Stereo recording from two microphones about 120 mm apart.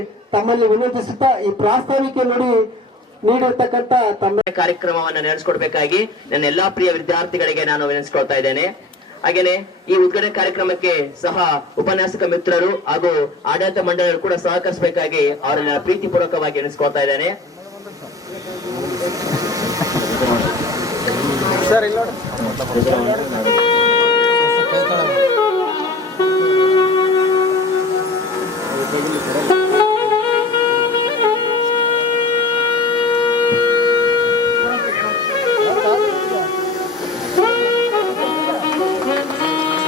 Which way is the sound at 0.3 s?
40° right (ahead or behind).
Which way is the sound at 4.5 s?
35° left (ahead or behind).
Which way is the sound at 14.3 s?
35° left (ahead or behind).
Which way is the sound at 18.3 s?
30° right (ahead or behind).